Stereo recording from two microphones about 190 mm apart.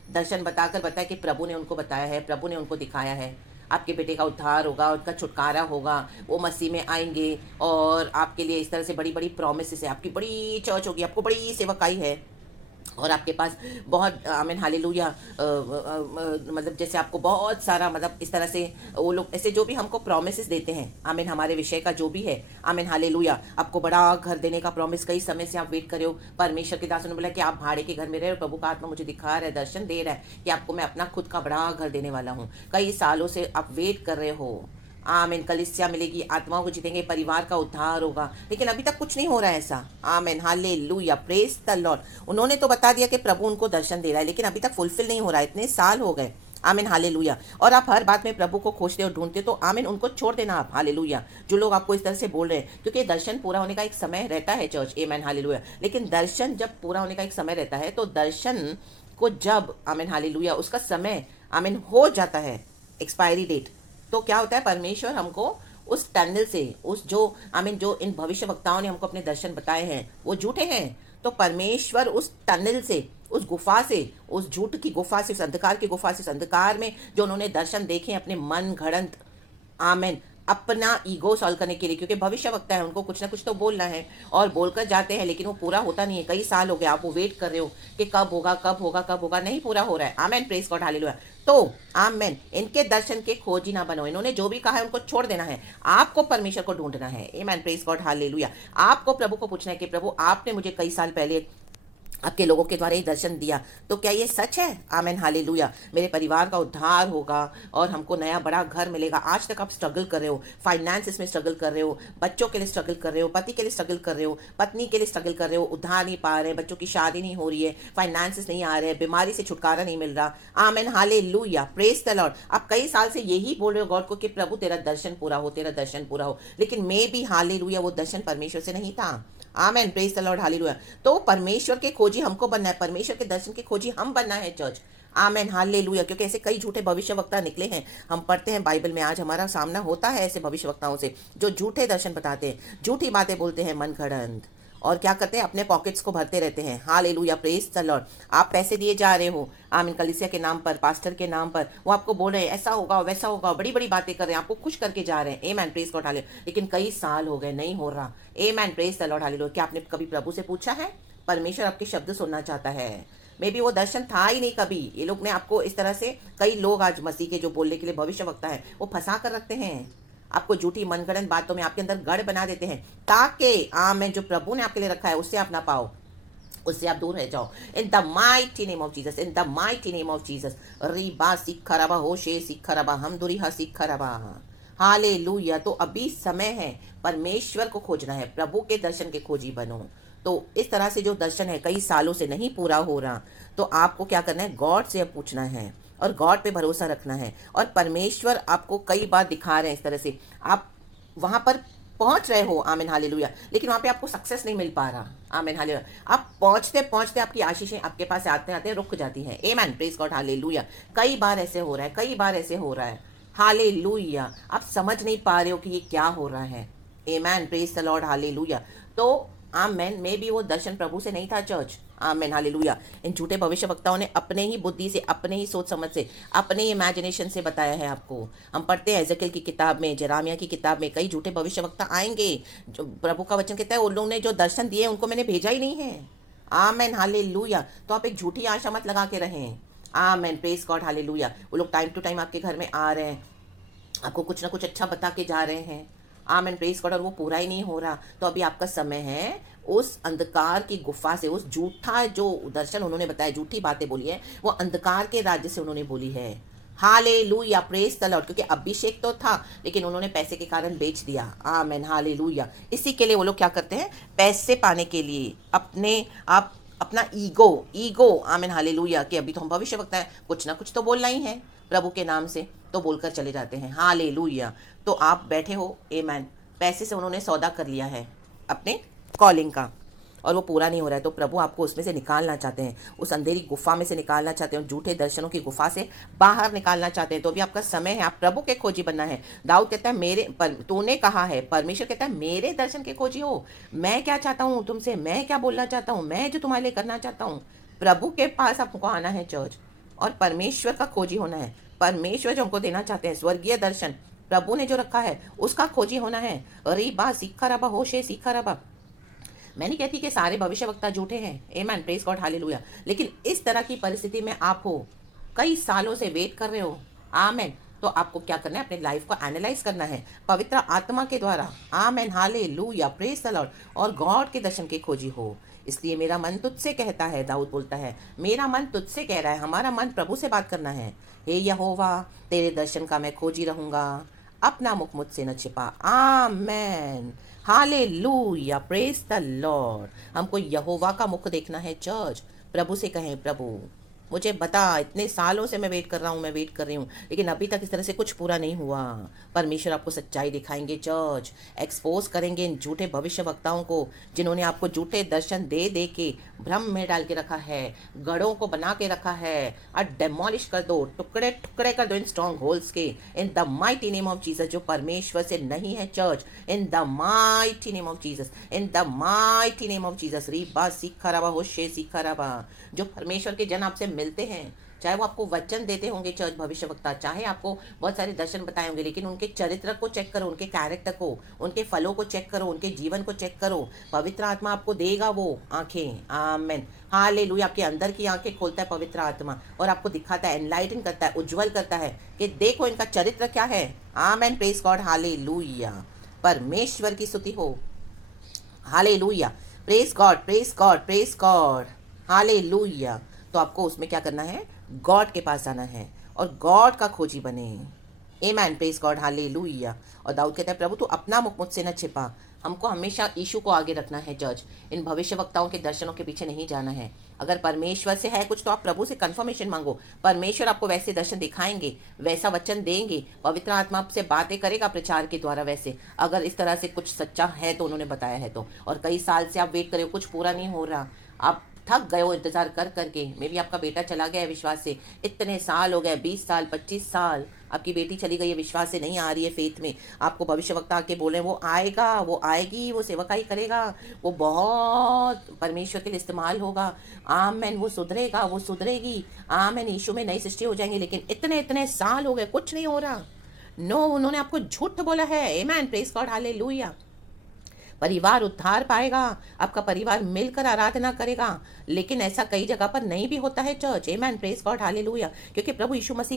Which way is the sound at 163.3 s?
10° right (ahead or behind).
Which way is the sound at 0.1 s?
10° right (ahead or behind).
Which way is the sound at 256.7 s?
15° right (ahead or behind).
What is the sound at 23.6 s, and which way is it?
A woman's voice, 15° right (ahead or behind).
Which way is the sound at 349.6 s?
5° right (ahead or behind).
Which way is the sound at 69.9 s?
10° right (ahead or behind).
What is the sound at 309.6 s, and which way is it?
A woman's voice, 10° right (ahead or behind).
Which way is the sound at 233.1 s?
5° right (ahead or behind).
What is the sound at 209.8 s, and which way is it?
Speech, 15° right (ahead or behind).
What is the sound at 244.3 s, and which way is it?
Speech, 15° right (ahead or behind).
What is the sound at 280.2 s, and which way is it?
Speech, 5° right (ahead or behind).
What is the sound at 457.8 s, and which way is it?
Speech, 10° right (ahead or behind).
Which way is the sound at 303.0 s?
10° right (ahead or behind).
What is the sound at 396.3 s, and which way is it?
A woman's voice, 15° right (ahead or behind).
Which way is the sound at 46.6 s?
15° right (ahead or behind).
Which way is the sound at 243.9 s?
15° right (ahead or behind).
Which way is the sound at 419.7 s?
10° right (ahead or behind).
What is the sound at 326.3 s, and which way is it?
A woman's voice, 15° right (ahead or behind).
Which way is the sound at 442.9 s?
10° right (ahead or behind).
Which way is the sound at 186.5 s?
15° right (ahead or behind).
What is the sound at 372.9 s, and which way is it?
A woman's voice, 10° right (ahead or behind).